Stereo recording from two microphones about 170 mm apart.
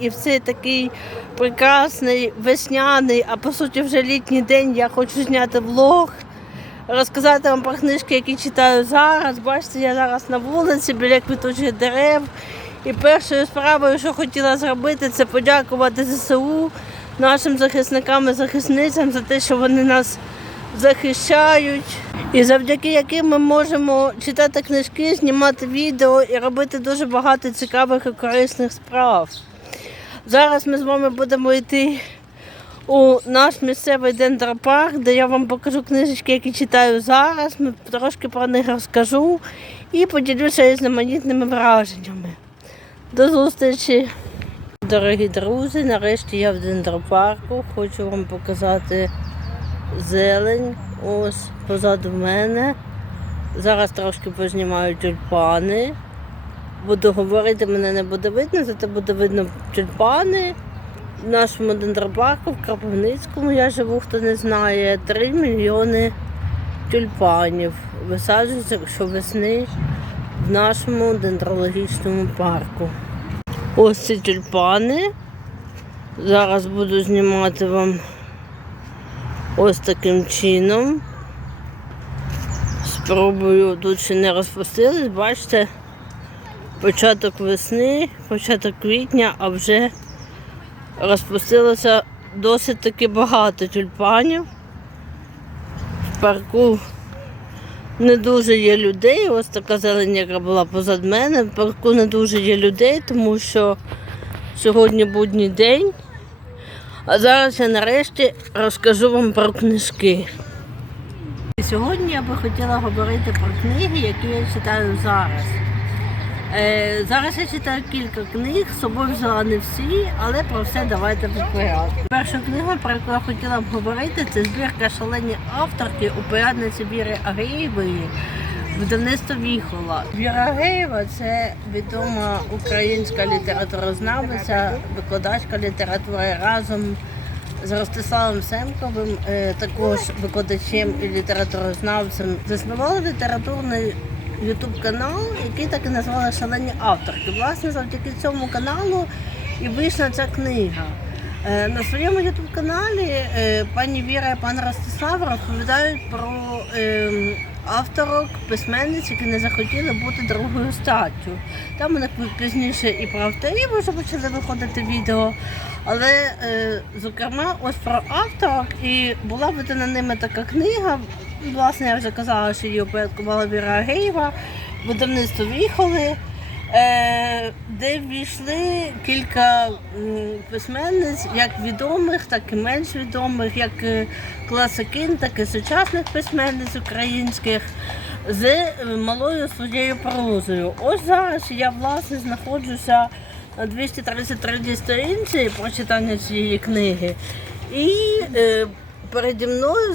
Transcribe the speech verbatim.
І в цей такий прекрасний весняний, а по суті вже літній день я хочу зняти влог, розказати вам про книжки, які читаю зараз. Бачите, я зараз на вулиці, біля квітучих дерев. І першою справою, що хотіла зробити, це подякувати ЗСУ, нашим захисникам і захисницям за те, що вони нас захищають. І завдяки яким ми можемо читати книжки, знімати відео і робити дуже багато цікавих і корисних справ. Зараз ми з вами будемо йти у наш місцевий дендропарк, де я вам покажу книжечки, які читаю зараз, ми трошки про них розкажу і поділюся різноманітними враженнями. До зустрічі! Дорогі друзі, нарешті я в дендропарку, хочу вам показати зелень, ось позаду мене. Зараз трошки познімаю тюльпани. Буду говорити, мене не буде видно, зате буде видно тюльпани. В нашому дендропарку, в Кропивницькому, я живу, хто не знає, три мільйони тюльпанів висаджуються щовесни в нашому дендрологічному парку. Ось ці тюльпани. Зараз буду знімати вам ось таким чином. Спробую, тут ще не розпустились, бачите? Початок весни, початок квітня, а вже розпустилося досить таки багато тюльпанів. В парку не дуже є людей, ось така зелень, яка була позад мене. В парку не дуже є людей, тому що сьогодні будній день. А зараз я нарешті розкажу вам про книжки. Сьогодні я би хотіла говорити про книги, які я читаю зараз. Е, зараз я читаю кілька книг, з собою взяла не всі, але про все давайте по порядку. Перша книга, про яку я хотіла б говорити, це збірка «Шалені авторки» упорядниці Віри Агеєвої, видавництво Віхола. Віра Агеєва – це відома українська літературознавиця, викладачка літератури разом з Ростиславом Семковим, також викладачем і літературознавцем. Заснували літературний ютуб-канал, який так і назвали «Шалені авторки». Власне, завдяки цьому каналу і вийшла ця книга. На своєму ютуб-каналі пані Віра і пан Ростислав розповідають про авторок, письменниць, які не захотіли бути другою статтю. Там у них пізніше і про авторів вже почали виходити відео, але, зокрема, ось про авторок, і була видана ними така книга. Власне, я вже казала, що її упорядкувала Віра Агеєва, видавництво Віхоли, де ввійшли кілька письменниць, як відомих, так і менш відомих, як класикинь, так і сучасних письменниць українських, з малою своєю прозою. Ось зараз я, власне, знаходжуся на двісті тридцять третій сторінці прочитання цієї книги. І е, переді мною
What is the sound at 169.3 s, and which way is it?
Speech, 20° left (ahead or behind).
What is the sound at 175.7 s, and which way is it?
Speech, 15° left (ahead or behind).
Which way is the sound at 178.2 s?
15° left (ahead or behind).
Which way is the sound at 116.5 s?
10° left (ahead or behind).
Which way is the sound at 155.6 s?
15° left (ahead or behind).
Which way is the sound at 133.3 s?
15° left (ahead or behind).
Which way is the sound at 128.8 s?
5° left (ahead or behind).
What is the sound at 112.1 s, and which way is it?
Speech, 10° left (ahead or behind).